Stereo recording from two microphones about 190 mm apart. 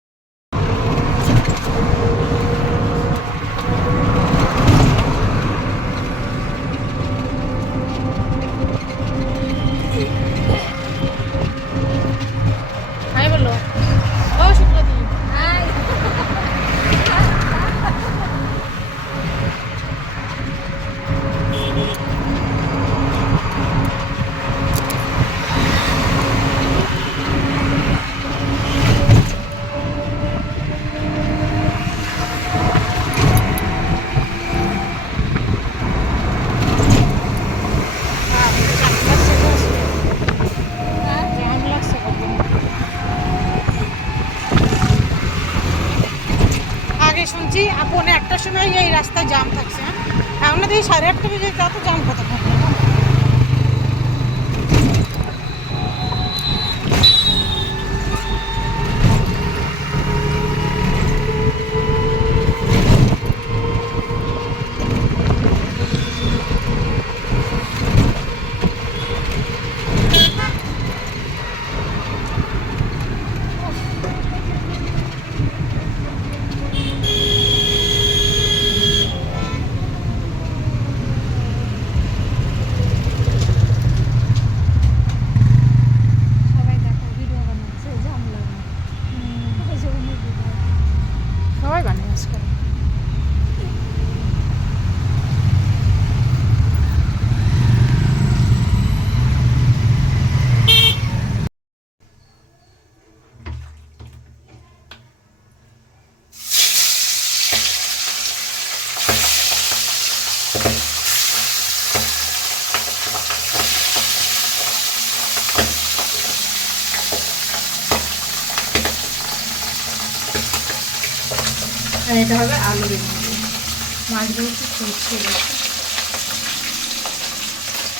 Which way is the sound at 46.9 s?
40° left (ahead or behind).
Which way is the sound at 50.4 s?
45° left (ahead or behind).